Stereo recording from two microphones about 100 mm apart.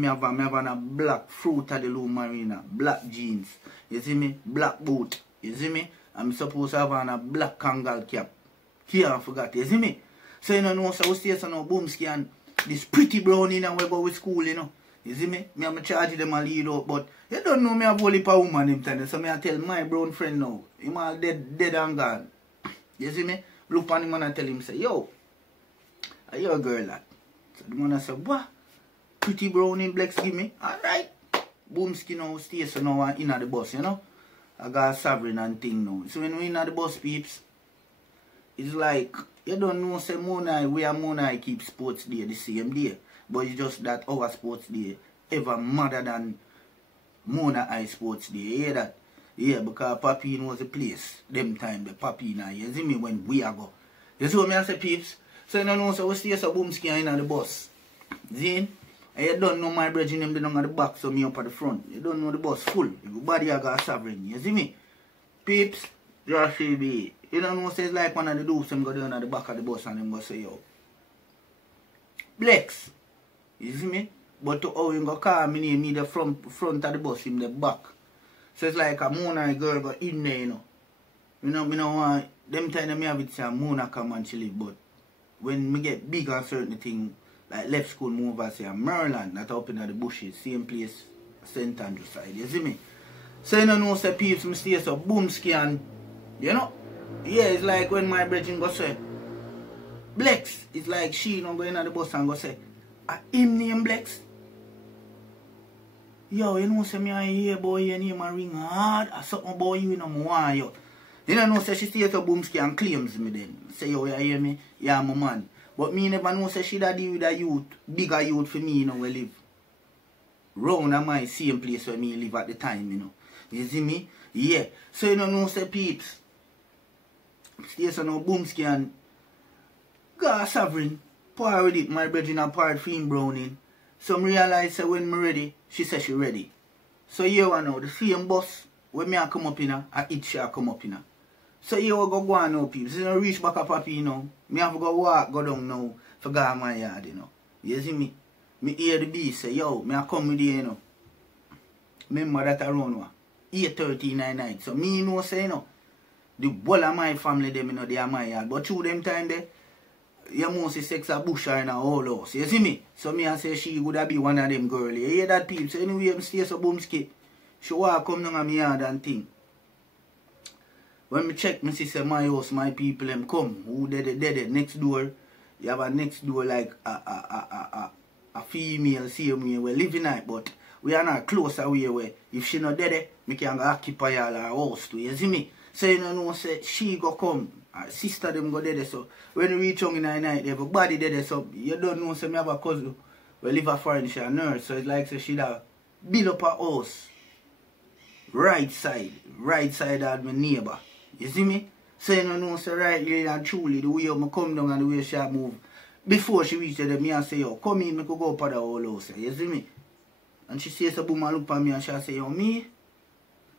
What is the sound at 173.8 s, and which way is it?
Speech, 45° left (ahead or behind).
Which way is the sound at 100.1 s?
50° left (ahead or behind).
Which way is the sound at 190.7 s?
45° left (ahead or behind).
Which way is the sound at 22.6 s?
45° left (ahead or behind).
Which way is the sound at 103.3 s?
50° left (ahead or behind).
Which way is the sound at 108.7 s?
20° left (ahead or behind).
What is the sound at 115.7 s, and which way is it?
Speech, 45° left (ahead or behind).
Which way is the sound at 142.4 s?
45° left (ahead or behind).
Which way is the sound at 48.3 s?
50° left (ahead or behind).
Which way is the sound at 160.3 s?
50° left (ahead or behind).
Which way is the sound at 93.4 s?
45° left (ahead or behind).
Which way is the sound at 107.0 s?
45° left (ahead or behind).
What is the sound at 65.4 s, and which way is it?
Speech, 45° left (ahead or behind).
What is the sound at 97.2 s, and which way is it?
Speech, 55° left (ahead or behind).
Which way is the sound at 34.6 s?
45° left (ahead or behind).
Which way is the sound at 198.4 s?
25° left (ahead or behind).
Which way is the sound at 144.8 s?
50° left (ahead or behind).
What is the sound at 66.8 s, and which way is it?
Speech, 45° left (ahead or behind).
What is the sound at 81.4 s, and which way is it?
Speech, 40° left (ahead or behind).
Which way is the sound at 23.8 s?
50° left (ahead or behind).